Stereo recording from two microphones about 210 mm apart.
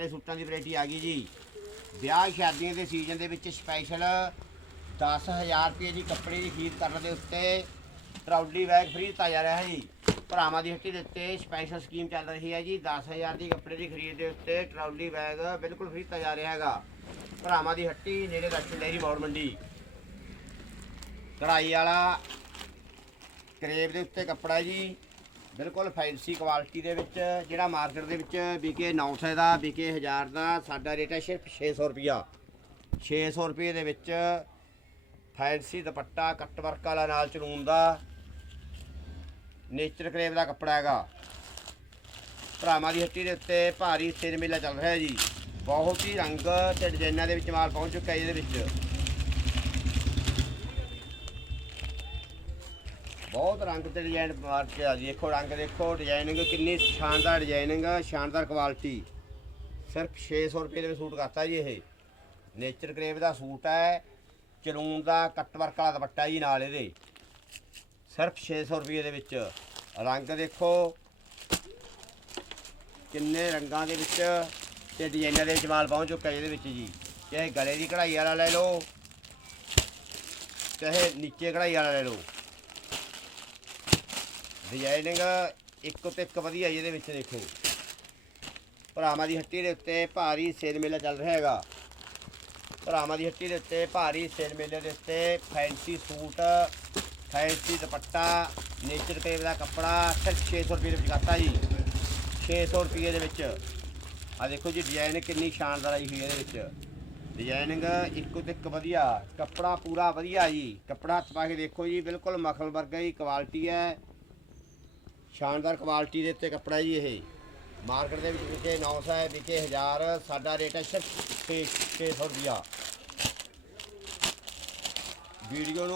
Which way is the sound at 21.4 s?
15° right (ahead or behind).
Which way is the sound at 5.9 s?
60° right (ahead or behind).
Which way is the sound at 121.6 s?
45° right (ahead or behind).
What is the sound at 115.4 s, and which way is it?
Speech, 20° right (ahead or behind).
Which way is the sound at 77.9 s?
10° right (ahead or behind).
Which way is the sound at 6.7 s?
20° right (ahead or behind).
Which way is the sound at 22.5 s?
Centre (ahead or behind).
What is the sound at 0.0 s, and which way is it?
Speech, 15° right (ahead or behind).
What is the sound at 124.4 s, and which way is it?
Typewriter, 30° right (ahead or behind).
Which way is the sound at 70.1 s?
15° right (ahead or behind).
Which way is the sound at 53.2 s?
10° right (ahead or behind).